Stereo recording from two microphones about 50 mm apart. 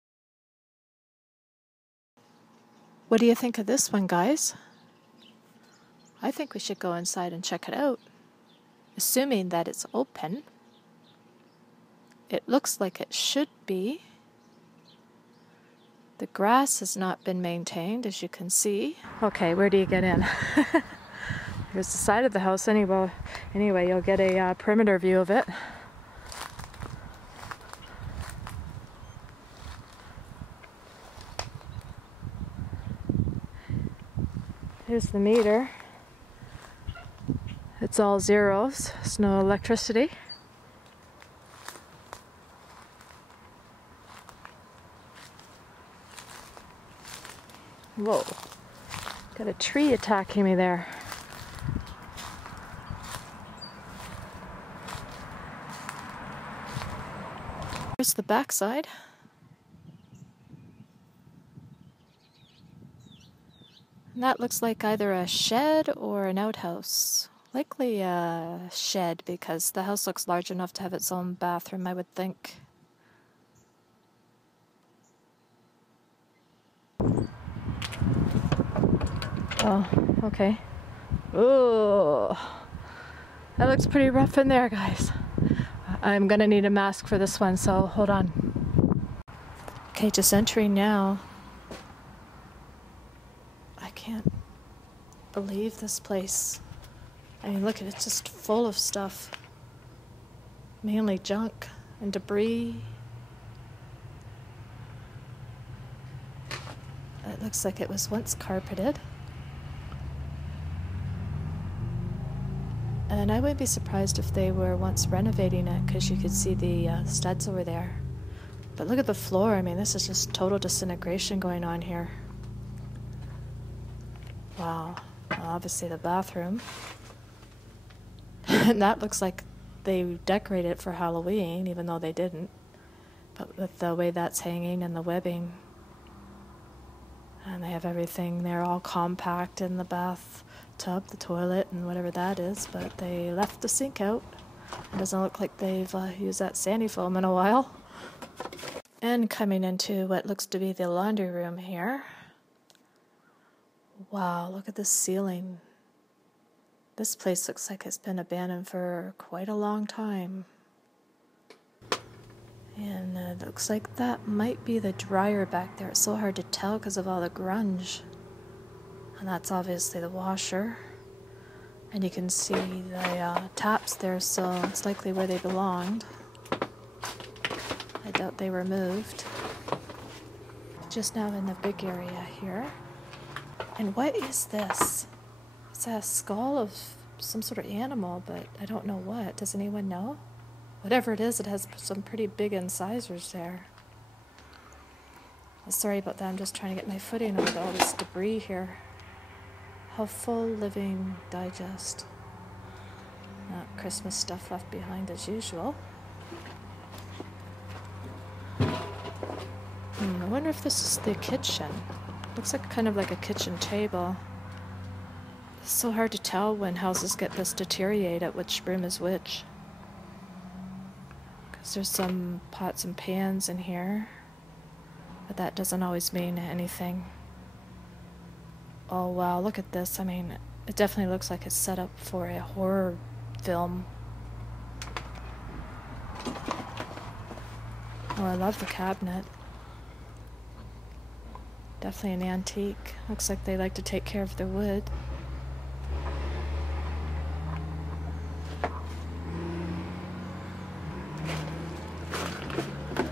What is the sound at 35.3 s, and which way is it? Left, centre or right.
Speech, centre.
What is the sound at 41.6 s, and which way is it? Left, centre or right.
Walk, centre.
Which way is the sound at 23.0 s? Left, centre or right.
Centre.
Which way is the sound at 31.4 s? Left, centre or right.
Left.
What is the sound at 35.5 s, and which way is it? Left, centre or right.
Speech, left.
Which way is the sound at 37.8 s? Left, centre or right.
Centre.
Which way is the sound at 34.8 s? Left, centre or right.
Left.